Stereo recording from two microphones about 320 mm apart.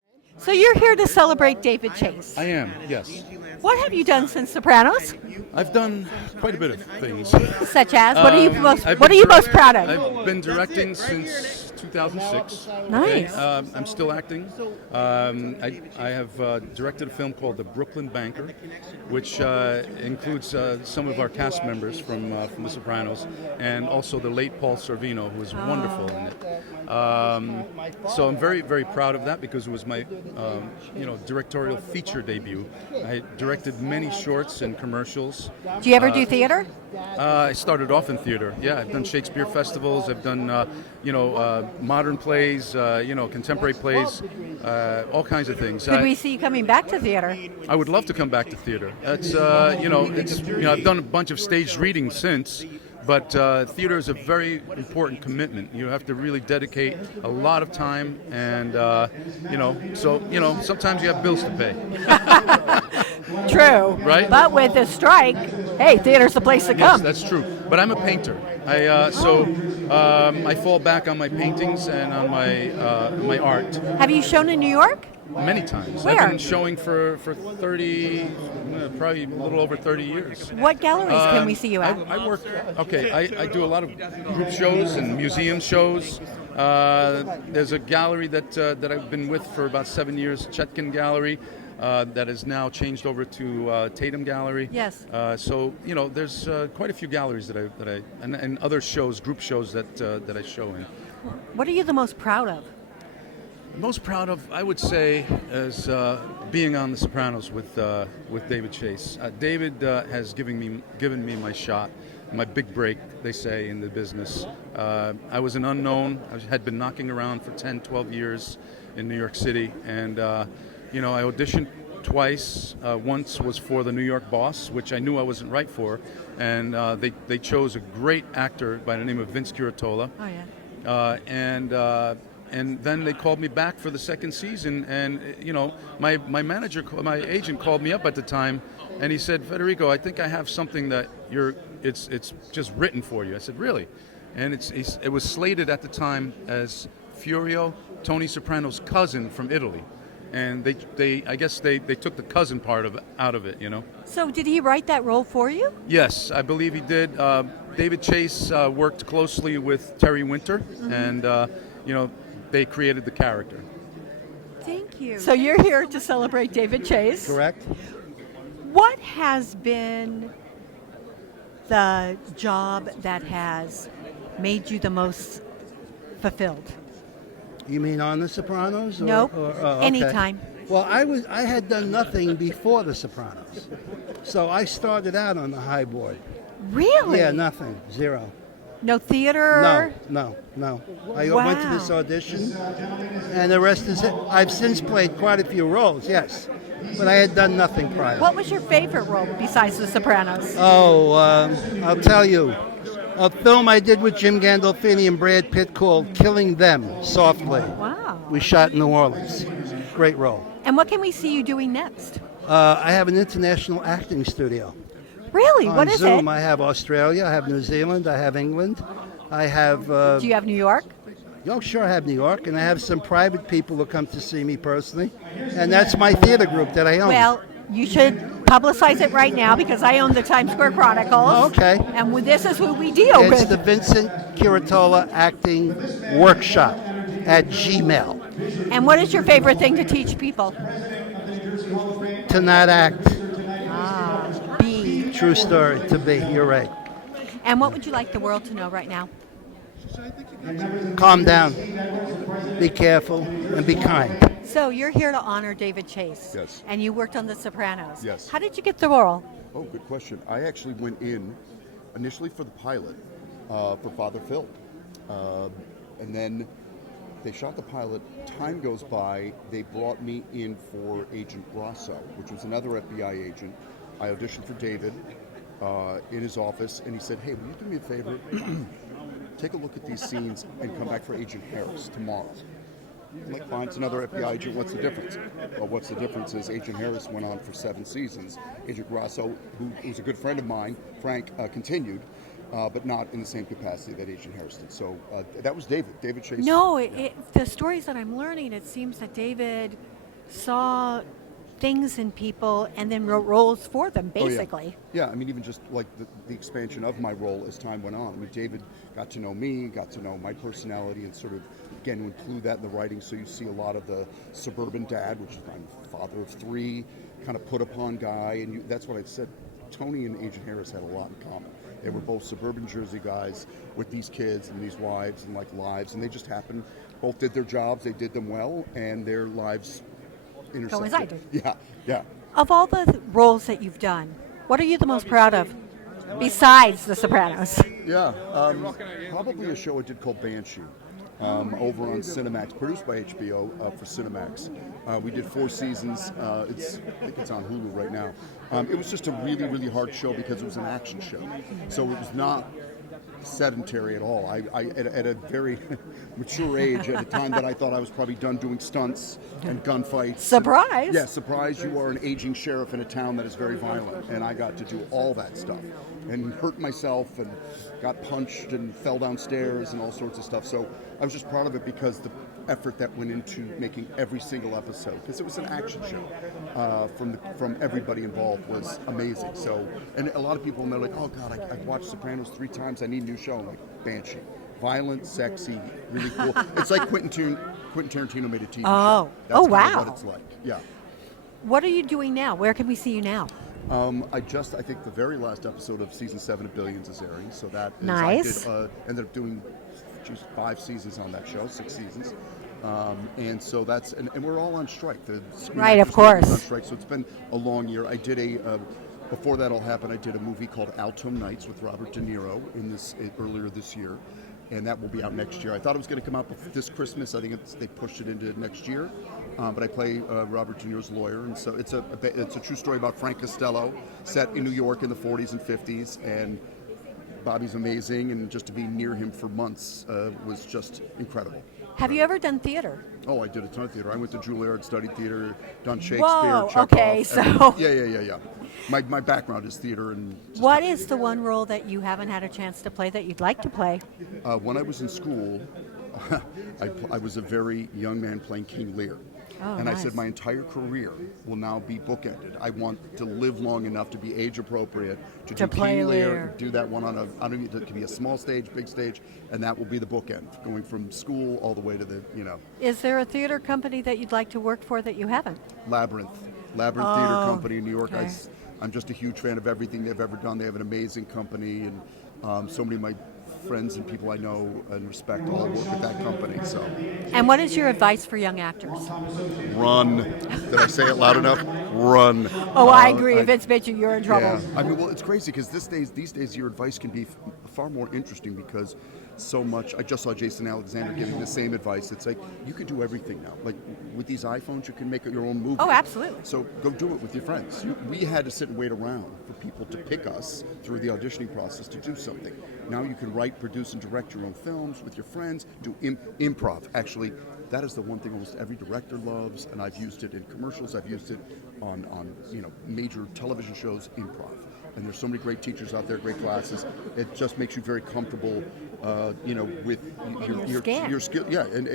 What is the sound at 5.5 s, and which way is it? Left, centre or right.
A man's voice, left.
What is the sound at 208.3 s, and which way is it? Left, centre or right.
A man's voice, left.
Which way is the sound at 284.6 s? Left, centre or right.
Left.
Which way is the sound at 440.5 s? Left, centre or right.
Right.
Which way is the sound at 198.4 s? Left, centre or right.
Right.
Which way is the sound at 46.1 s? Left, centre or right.
Right.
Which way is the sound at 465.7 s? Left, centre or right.
Left.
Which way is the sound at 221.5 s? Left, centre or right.
Left.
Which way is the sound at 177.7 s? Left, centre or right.
Left.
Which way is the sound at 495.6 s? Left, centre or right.
Right.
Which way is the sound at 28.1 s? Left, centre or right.
Left.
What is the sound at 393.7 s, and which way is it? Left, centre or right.
A man's voice, left.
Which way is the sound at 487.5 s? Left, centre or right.
Left.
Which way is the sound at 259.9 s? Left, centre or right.
Left.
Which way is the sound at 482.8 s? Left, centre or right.
Right.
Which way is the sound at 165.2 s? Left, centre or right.
Right.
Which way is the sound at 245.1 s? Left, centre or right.
Left.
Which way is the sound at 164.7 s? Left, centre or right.
Right.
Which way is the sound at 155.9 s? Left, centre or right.
Left.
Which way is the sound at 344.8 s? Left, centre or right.
Left.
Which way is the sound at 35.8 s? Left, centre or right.
Right.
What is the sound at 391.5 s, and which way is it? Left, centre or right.
Speech, right.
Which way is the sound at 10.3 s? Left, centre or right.
Left.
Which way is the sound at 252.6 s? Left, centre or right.
Left.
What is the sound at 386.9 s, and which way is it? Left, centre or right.
Speech, left.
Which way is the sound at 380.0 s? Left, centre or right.
Left.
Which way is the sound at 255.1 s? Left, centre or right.
Right.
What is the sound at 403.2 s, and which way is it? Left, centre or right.
Speech, left.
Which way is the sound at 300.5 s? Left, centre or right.
Right.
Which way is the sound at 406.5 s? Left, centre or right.
Left.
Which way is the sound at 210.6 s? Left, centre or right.
Right.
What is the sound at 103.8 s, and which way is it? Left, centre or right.
A man's voice, left.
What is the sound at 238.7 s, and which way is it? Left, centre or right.
Speech, right.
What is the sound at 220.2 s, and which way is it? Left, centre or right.
Speech, right.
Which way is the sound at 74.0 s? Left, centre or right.
Right.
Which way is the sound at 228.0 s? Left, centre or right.
Right.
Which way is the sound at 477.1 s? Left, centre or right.
Right.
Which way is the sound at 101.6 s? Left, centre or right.
Right.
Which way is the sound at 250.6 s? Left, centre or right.
Left.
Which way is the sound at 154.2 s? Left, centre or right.
Right.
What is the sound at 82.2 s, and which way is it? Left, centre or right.
Speech, left.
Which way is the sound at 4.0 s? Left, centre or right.
Right.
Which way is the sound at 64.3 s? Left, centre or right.
Right.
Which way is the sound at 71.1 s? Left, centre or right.
Left.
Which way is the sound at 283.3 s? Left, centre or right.
Left.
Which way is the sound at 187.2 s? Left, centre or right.
Left.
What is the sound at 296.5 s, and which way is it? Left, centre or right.
A woman's voice, right.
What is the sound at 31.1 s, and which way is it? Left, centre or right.
Speech, left.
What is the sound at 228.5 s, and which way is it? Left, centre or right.
Speech, right.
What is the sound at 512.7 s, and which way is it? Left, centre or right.
A man's voice, left.